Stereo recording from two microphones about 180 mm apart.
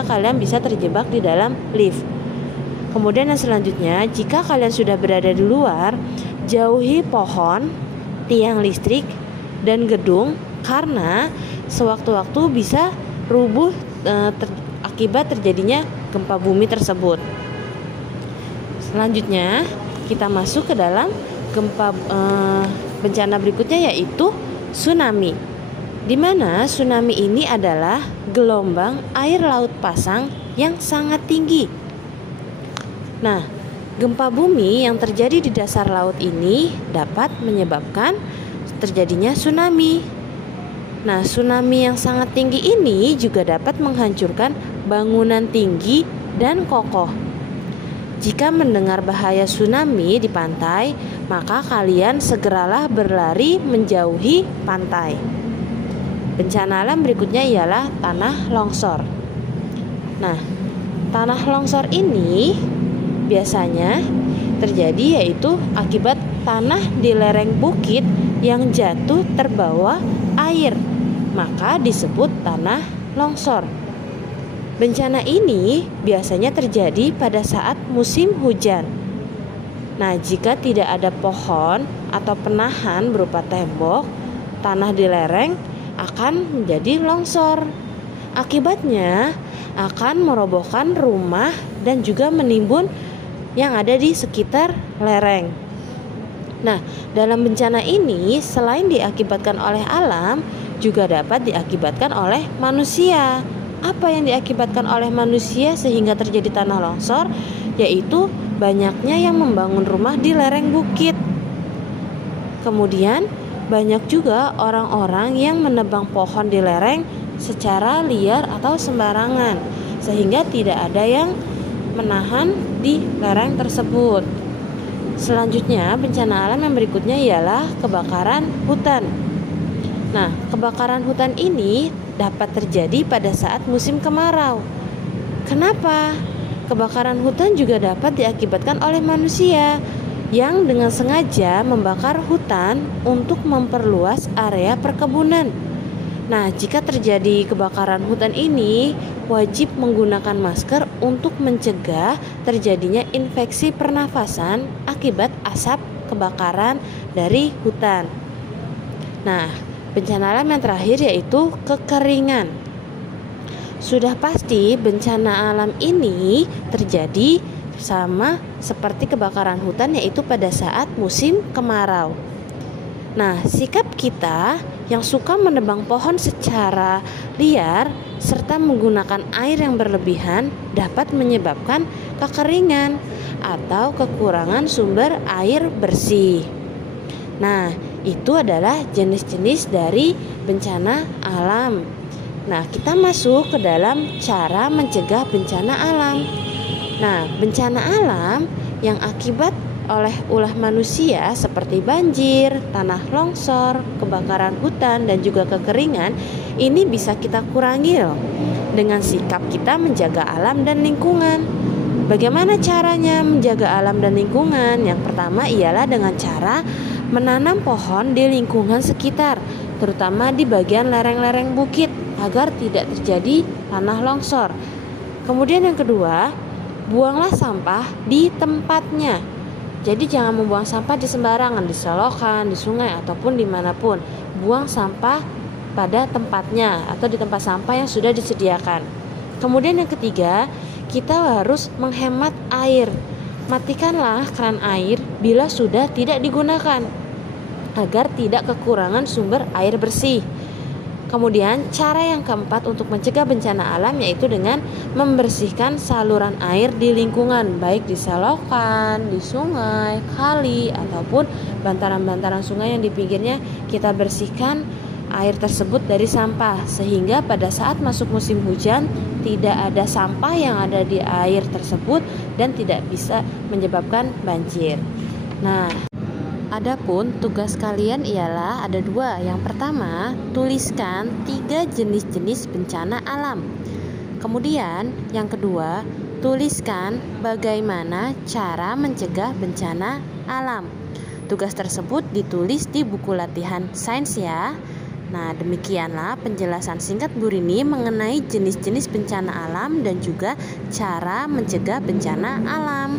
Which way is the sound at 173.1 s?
50° left (ahead or behind).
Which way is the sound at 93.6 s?
40° left (ahead or behind).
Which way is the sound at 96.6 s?
40° left (ahead or behind).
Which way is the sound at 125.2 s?
40° left (ahead or behind).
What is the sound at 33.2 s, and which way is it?
Speech, 40° left (ahead or behind).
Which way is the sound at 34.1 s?
50° left (ahead or behind).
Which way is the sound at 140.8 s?
40° left (ahead or behind).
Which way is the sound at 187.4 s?
45° left (ahead or behind).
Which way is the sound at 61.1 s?
40° left (ahead or behind).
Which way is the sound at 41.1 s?
55° left (ahead or behind).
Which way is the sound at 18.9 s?
40° left (ahead or behind).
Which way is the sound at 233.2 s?
35° left (ahead or behind).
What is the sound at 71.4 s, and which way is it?
Speech, 40° left (ahead or behind).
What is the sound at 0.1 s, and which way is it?
Speech, 35° left (ahead or behind).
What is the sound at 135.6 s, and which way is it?
Speech, 45° left (ahead or behind).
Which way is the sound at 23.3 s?
40° left (ahead or behind).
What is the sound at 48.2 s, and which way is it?
A woman's voice, 50° left (ahead or behind).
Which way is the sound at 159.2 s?
50° left (ahead or behind).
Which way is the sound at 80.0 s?
40° left (ahead or behind).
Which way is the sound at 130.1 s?
40° left (ahead or behind).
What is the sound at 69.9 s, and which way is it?
Vehicle, 40° left (ahead or behind).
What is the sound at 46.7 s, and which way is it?
Speech, 55° left (ahead or behind).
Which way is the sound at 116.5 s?
40° left (ahead or behind).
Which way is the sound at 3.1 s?
40° left (ahead or behind).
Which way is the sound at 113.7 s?
40° left (ahead or behind).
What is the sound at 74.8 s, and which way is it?
Speech, 40° left (ahead or behind).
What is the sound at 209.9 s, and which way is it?
A woman's voice, 45° left (ahead or behind).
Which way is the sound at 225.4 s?
45° left (ahead or behind).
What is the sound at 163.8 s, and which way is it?
A woman's voice, 40° left (ahead or behind).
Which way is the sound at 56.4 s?
45° left (ahead or behind).